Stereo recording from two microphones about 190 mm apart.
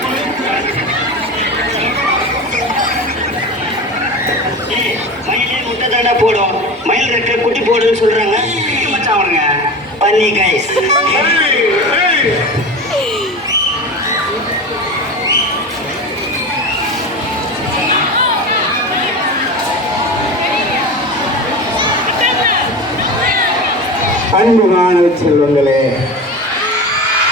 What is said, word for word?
மயிலே முட்டை தாண்டா போடும், மயில் ரெக்க குட்டி போடுன்னு சொல்றாங்க. மச்சான் அவனுங்க பன்னி கைஸ். அன்பு மாணவ செல்வங்களே,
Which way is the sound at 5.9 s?
35° right (ahead or behind).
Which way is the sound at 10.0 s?
35° right (ahead or behind).